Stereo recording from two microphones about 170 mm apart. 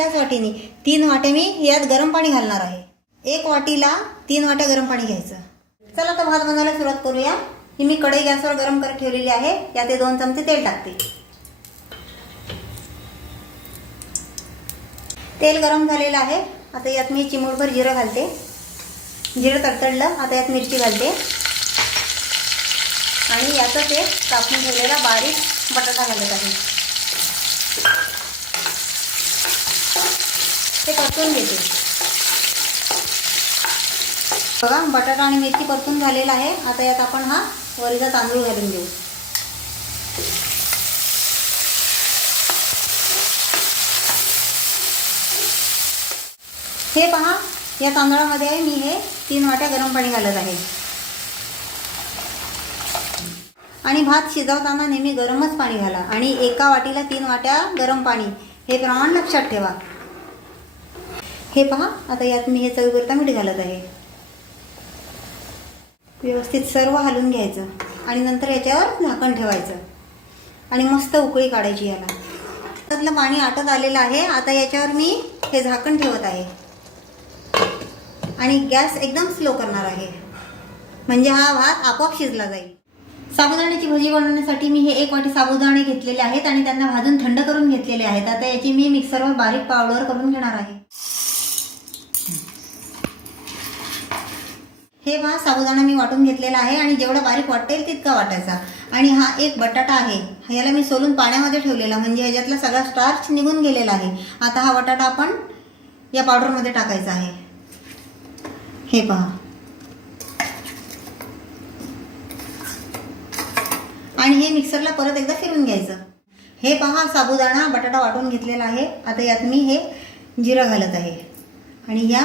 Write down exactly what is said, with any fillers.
त्याच वाटीने तीन वाट्या मी यात गरम पाणी घालणार आहे. एक वाटीला तीन वाट्या गरम पाणी घ्यायचं. चला तर भात बनवायला सुरुवात करूया. ही मी कढई गॅसवर गरम करत ठेवलेली आहे. यात दोन चमचे तेल टाकते. तेल गरम झालेलं आहे. आता यात मी चिमूटभर जिरं घालते. जिरं तडतडलं. आता यात मिरची घालते आणि यातच एक कापून ठेवलेला बारीक बटाटा घालत आहे. ते परतून घेते. बघा बटाटा आणि मिरची परतून झालेला आहे. आता यात आपण हा वरीचा तांदूळ घालून घेऊ. हे पहा या तांदळामध्ये मी हे तीन वाट्या गरम पाणी घालत आहे. आणि भात शिजवताना नेहमी गरमच पाणी घाला आणि एका वाटीला तीन वाट्या गरम पाणी हे प्रमाण लक्षात ठेवा. हे पहा आता यात मी हे चवीपुरता मीठ घालत आहे. व्यवस्थित सर्व हलवून घ्यायचं आणि नंतर याच्यावर झाकण ठेवायचं आणि मस्त उकळी काढायची. याला त्यातलं पाणी आटत आलेलं आहे. आता याच्यावर मी हे झाकण ठेवत आहे आणि गॅस एकदम स्लो करणार आहे म्हणजे हा भात आपोआप शिजला जाईल. साबुदाण्याची भजी बनवण्यासाठी मी हे एक वाटी साबुदाणे घेतलेले आहेत आणि त्यांना भाजून थंड करून घेतलेले आहेत. आता याची मी मिक्सरवर बारीक पावडर करून घेणार आहे. हे पहा साबुदाणा मी वाटून घेतलेला आहे आणि जेवढा बारीक वाटेल तितका वाटायचा. आणि हा एक बटाटा आहे. याला मी सोलून पाण्यामध्ये ठेवलेला म्हणजे ह्याच्यातला सगळा स्टार्च निघून गेलेला आहे. आता हा बटाटा आपण या पावडरमध्ये टाकायचा आहे. हे पहा आणि हे मिक्सरला परत एकदा फिरवून घ्यायचं. हे पहा साबुदाणा बटाटा वाटून घेतलेला आहे. आता यात मी हे जिरं घालत आहे आणि या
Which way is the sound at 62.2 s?
30° left (ahead or behind).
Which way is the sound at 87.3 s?
30° right (ahead or behind).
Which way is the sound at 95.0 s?
35° right (ahead or behind).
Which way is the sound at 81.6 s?
50° left (ahead or behind).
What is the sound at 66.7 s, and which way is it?
A woman's voice, 35° left (ahead or behind).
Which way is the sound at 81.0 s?
45° left (ahead or behind).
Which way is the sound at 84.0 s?
35° right (ahead or behind).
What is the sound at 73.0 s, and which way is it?
A woman's voice, 40° left (ahead or behind).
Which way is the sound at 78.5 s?
55° left (ahead or behind).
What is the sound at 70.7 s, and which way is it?
A woman's voice, 30° left (ahead or behind).